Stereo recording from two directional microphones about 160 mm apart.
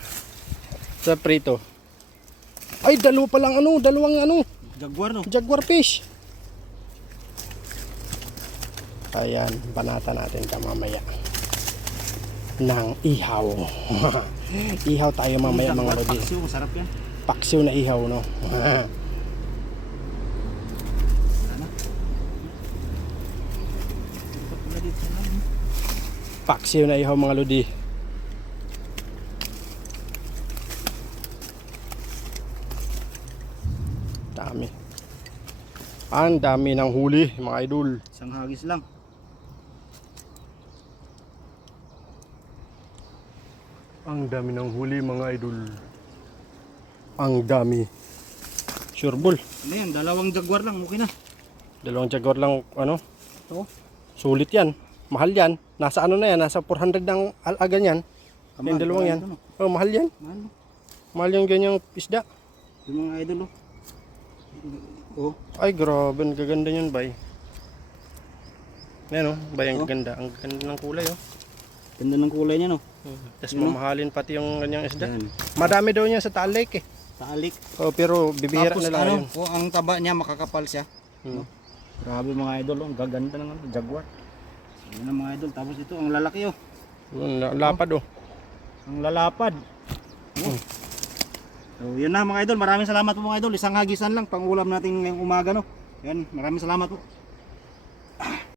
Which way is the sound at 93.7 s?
25° left (ahead or behind).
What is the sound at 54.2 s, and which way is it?
Speech, 35° left (ahead or behind).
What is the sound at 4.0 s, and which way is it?
Speech, 55° left (ahead or behind).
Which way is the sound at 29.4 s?
20° left (ahead or behind).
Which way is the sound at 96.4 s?
25° left (ahead or behind).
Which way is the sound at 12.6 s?
35° left (ahead or behind).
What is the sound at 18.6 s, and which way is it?
Speech, 45° left (ahead or behind).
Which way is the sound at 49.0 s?
30° left (ahead or behind).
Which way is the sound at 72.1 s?
40° left (ahead or behind).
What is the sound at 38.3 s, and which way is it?
Speech, 70° left (ahead or behind).